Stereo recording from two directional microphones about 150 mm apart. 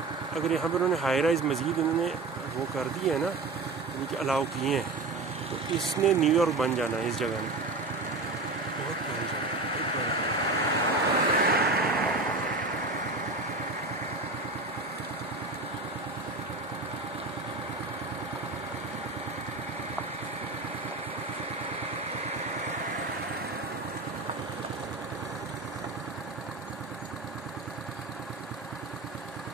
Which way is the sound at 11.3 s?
85° right.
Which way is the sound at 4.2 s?
Centre (ahead or behind).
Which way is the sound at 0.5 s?
Centre (ahead or behind).